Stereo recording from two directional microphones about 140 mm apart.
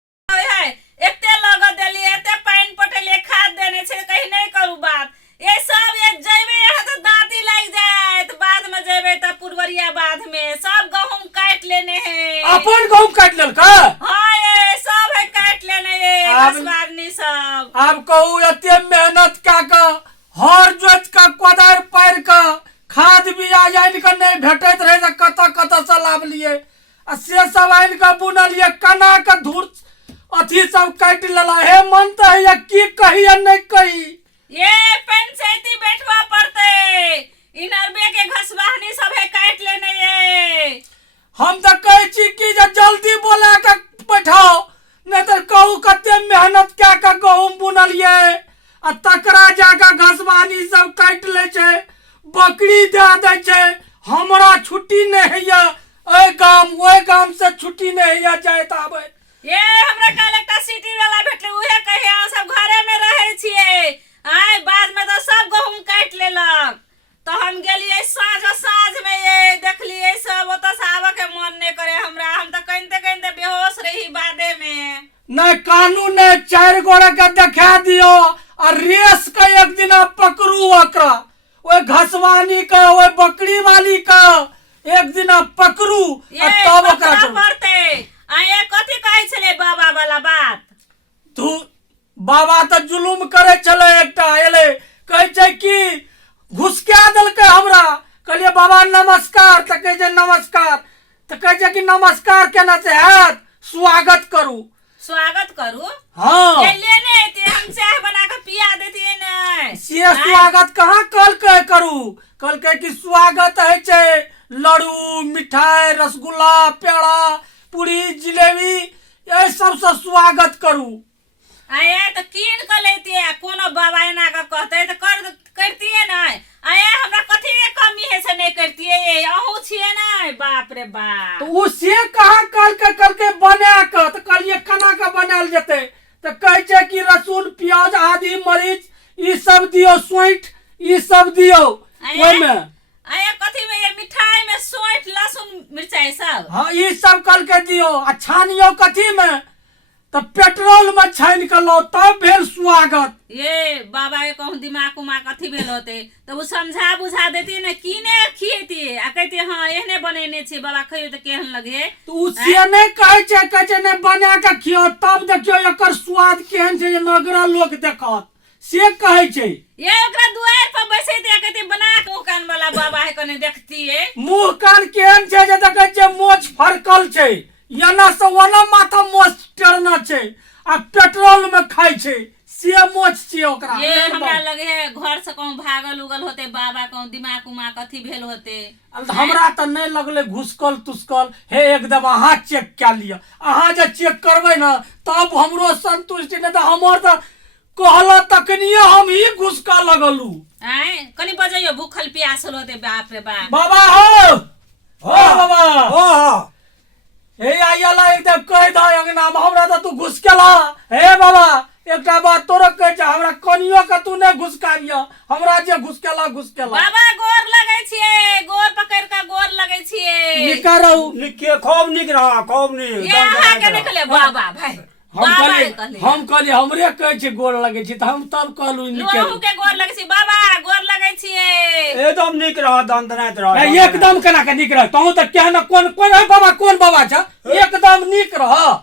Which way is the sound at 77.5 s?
45° left (ahead or behind).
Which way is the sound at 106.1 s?
25° left (ahead or behind).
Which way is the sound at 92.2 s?
30° left (ahead or behind).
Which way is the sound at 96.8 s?
30° left (ahead or behind).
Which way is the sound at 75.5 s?
40° left (ahead or behind).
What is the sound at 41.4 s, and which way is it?
Speech, 35° left (ahead or behind).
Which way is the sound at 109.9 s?
25° left (ahead or behind).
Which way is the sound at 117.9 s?
30° left (ahead or behind).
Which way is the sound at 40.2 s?
20° right (ahead or behind).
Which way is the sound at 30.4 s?
25° left (ahead or behind).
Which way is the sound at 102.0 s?
15° left (ahead or behind).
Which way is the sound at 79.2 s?
40° left (ahead or behind).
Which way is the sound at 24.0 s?
30° left (ahead or behind).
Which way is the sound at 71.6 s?
5° right (ahead or behind).